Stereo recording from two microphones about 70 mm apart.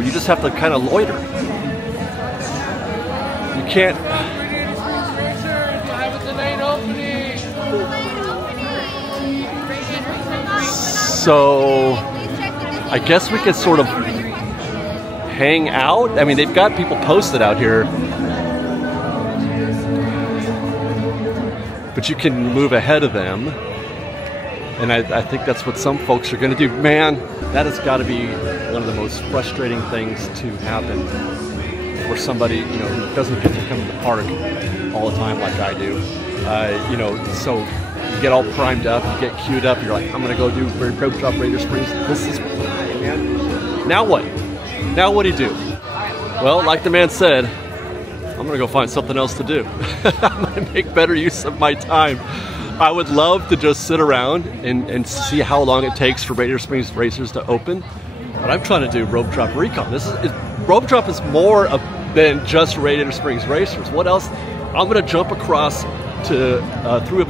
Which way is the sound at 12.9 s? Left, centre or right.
Centre.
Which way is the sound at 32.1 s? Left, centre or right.
Centre.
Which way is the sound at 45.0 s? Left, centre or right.
Centre.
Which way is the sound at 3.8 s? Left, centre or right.
Centre.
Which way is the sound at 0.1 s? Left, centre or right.
Centre.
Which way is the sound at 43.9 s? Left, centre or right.
Centre.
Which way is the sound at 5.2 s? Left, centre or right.
Right.